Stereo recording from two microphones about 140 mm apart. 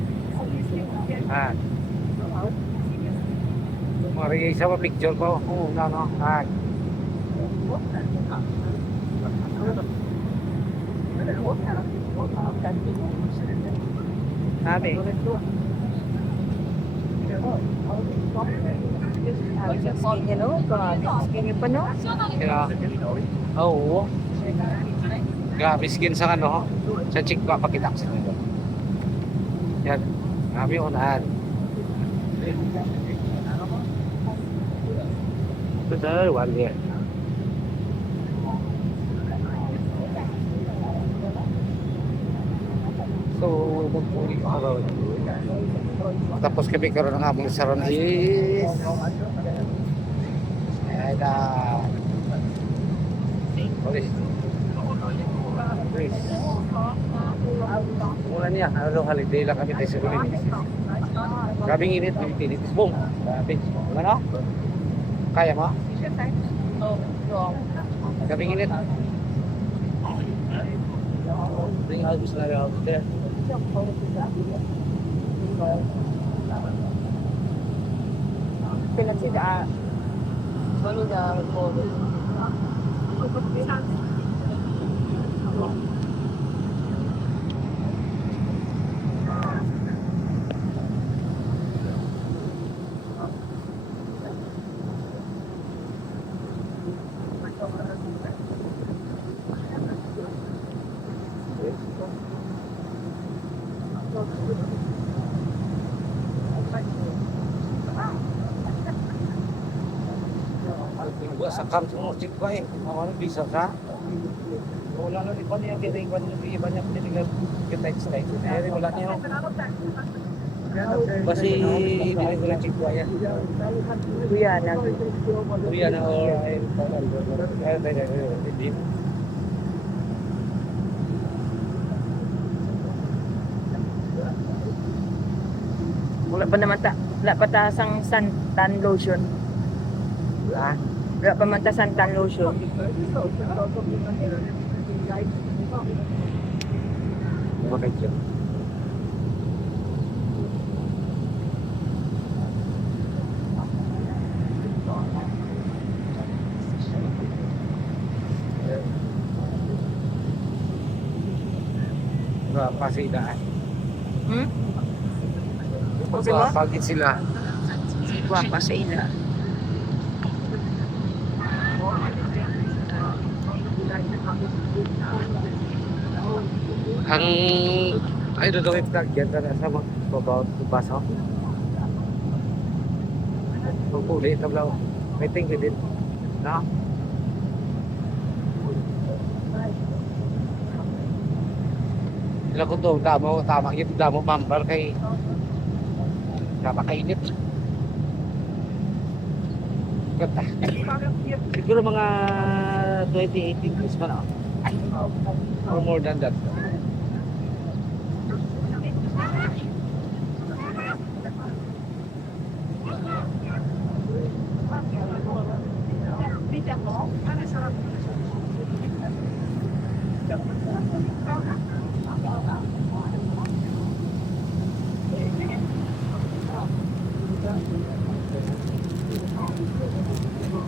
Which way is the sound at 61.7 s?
5° left (ahead or behind).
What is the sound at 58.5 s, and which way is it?
Speech, 15° left (ahead or behind).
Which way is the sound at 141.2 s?
30° left (ahead or behind).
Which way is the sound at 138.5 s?
30° left (ahead or behind).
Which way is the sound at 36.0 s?
15° right (ahead or behind).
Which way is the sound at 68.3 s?
5° right (ahead or behind).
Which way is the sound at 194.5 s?
5° right (ahead or behind).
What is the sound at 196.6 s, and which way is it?
Speech, 5° right (ahead or behind).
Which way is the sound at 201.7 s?
Centre (ahead or behind).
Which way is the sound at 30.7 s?
5° left (ahead or behind).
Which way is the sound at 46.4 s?
10° left (ahead or behind).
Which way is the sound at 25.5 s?
Centre (ahead or behind).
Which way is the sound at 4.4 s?
15° left (ahead or behind).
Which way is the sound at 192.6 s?
Centre (ahead or behind).